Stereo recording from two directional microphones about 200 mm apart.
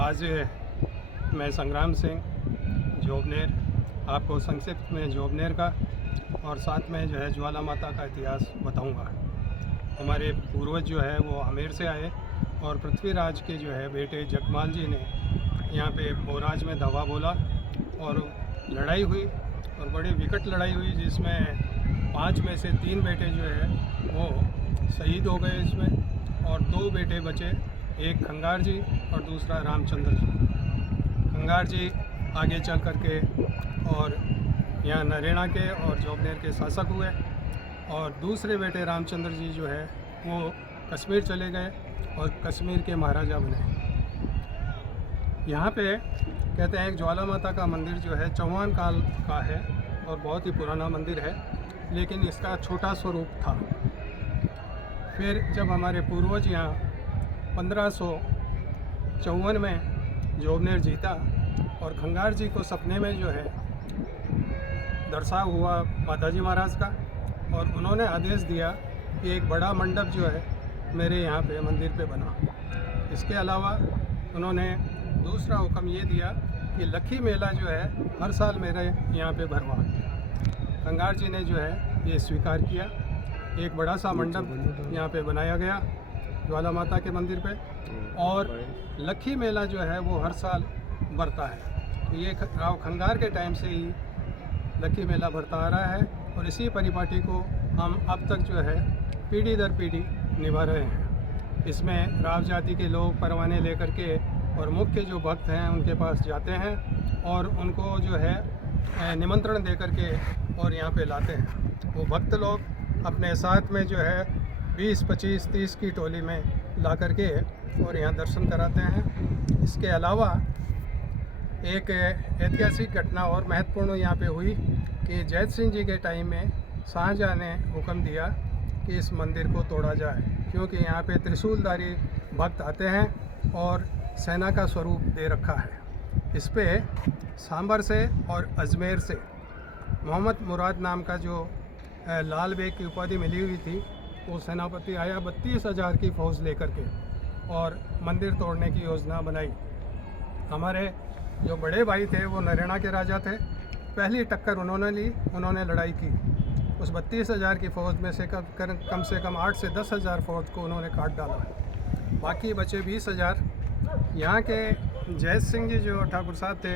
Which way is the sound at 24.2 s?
5° right (ahead or behind).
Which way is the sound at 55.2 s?
5° right (ahead or behind).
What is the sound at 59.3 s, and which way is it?
Speech, 5° right (ahead or behind).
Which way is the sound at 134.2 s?
10° right (ahead or behind).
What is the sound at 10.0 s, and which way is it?
Speech, centre (ahead or behind).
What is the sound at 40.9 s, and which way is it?
A man's voice, 5° right (ahead or behind).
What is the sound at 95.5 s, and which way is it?
Speech, 10° right (ahead or behind).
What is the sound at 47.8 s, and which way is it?
Speech, 5° right (ahead or behind).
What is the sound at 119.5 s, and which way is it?
Speech, 5° right (ahead or behind).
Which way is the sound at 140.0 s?
5° right (ahead or behind).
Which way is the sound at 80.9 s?
10° right (ahead or behind).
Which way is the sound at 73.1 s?
10° right (ahead or behind).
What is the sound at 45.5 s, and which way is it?
A man's voice, 10° right (ahead or behind).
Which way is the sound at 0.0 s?
5° right (ahead or behind).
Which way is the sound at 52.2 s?
10° right (ahead or behind).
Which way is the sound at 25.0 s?
5° right (ahead or behind).